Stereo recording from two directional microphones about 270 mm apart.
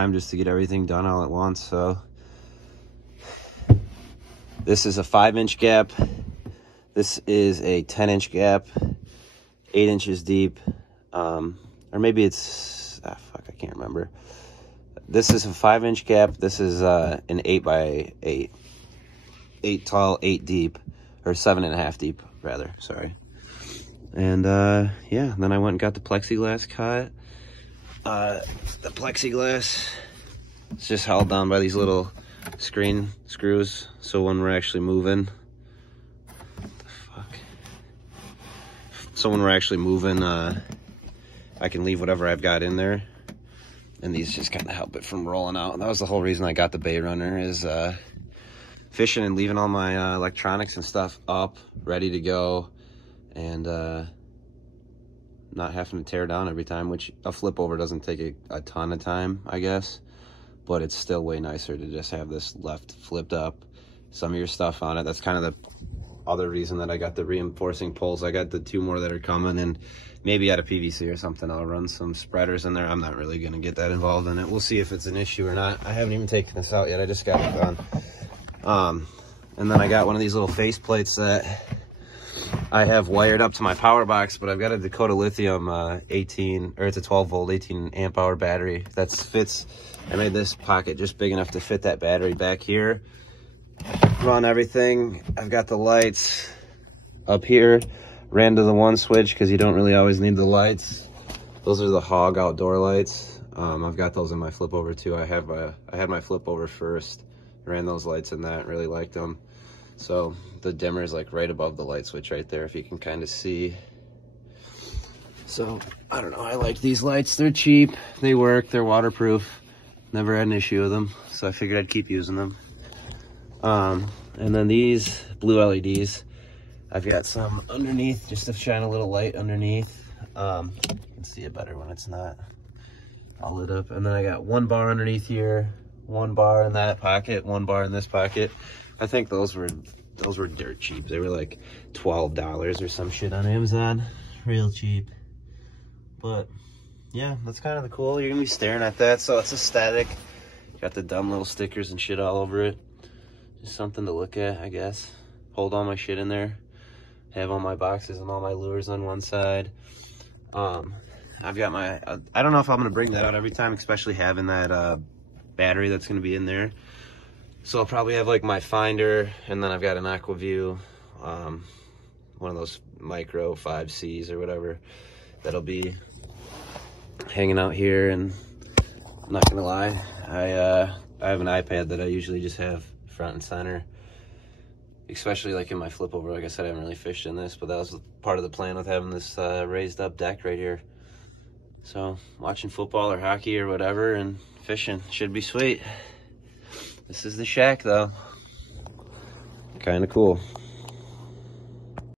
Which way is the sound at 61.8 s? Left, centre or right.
Left.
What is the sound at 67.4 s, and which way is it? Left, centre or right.
Speech, centre.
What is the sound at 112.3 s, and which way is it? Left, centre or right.
Speech, left.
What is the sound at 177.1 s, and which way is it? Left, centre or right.
Speech, centre.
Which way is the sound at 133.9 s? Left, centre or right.
Left.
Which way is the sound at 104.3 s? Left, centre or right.
Left.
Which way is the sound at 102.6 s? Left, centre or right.
Centre.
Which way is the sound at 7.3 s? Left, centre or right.
Centre.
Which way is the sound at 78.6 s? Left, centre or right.
Centre.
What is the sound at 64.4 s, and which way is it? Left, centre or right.
Speech, left.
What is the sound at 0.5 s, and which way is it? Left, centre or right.
Speech, right.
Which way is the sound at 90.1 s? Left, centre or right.
Centre.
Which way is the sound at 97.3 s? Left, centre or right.
Centre.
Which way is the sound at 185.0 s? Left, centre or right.
Centre.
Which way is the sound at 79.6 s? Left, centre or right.
Centre.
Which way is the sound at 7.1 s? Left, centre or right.
Centre.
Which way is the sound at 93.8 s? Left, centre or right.
Centre.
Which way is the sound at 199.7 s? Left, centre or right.
Centre.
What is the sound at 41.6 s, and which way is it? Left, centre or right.
Speech, centre.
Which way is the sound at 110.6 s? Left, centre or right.
Left.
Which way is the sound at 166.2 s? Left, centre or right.
Centre.